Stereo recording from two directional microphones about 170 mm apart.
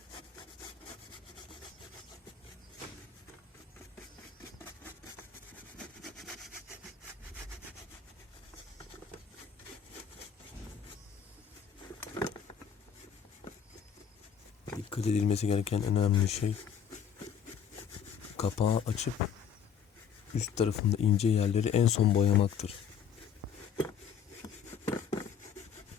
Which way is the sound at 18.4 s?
40° left (ahead or behind).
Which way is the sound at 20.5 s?
40° left (ahead or behind).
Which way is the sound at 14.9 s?
35° left (ahead or behind).